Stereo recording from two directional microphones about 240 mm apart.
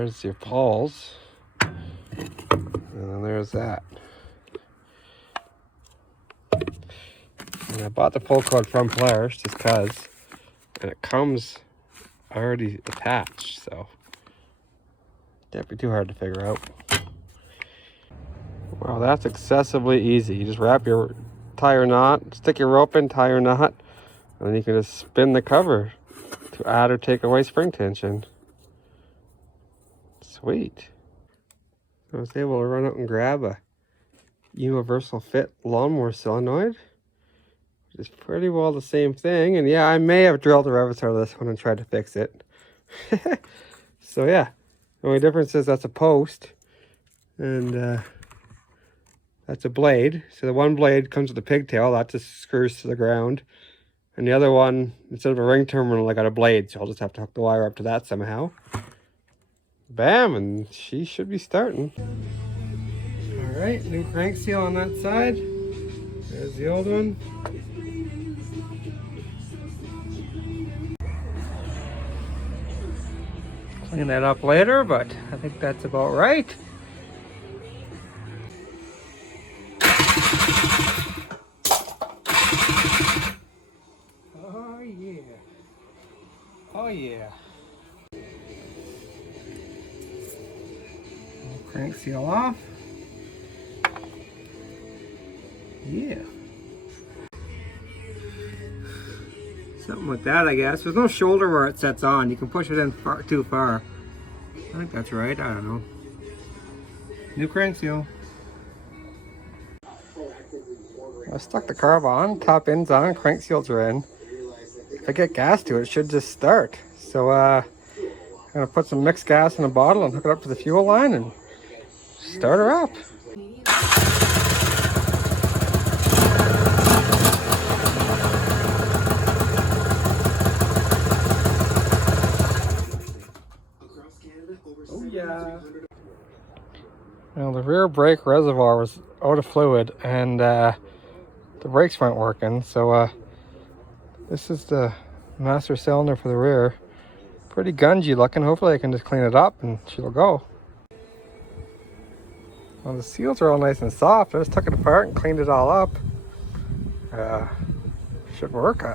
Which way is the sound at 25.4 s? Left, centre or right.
Centre.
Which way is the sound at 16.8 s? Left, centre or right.
Centre.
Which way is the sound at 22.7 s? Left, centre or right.
Centre.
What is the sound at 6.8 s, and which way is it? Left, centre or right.
Speech, centre.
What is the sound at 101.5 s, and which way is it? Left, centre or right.
Speech, centre.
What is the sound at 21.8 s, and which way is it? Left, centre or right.
Speech, centre.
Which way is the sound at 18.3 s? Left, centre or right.
Centre.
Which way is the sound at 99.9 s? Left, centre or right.
Centre.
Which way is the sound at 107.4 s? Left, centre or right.
Centre.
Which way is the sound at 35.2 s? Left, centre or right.
Centre.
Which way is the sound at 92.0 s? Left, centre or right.
Centre.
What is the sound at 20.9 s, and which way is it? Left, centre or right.
Speech, centre.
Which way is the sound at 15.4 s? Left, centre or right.
Centre.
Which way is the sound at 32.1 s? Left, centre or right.
Centre.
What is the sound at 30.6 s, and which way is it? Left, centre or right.
Speech, right.